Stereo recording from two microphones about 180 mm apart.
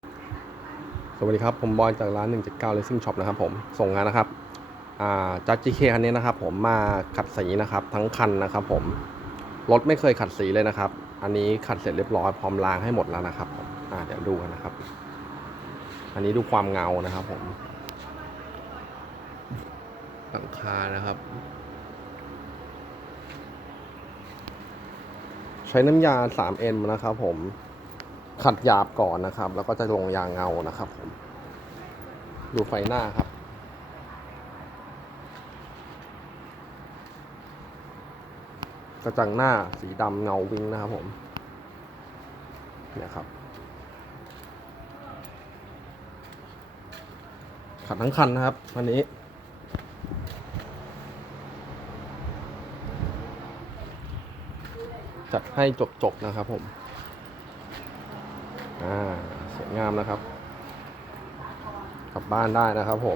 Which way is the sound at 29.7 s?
15° left (ahead or behind).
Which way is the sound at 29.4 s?
Centre (ahead or behind).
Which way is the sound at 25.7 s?
15° left (ahead or behind).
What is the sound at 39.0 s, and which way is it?
Speech, 20° left (ahead or behind).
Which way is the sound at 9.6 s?
Centre (ahead or behind).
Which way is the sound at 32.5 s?
15° left (ahead or behind).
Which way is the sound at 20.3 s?
45° right (ahead or behind).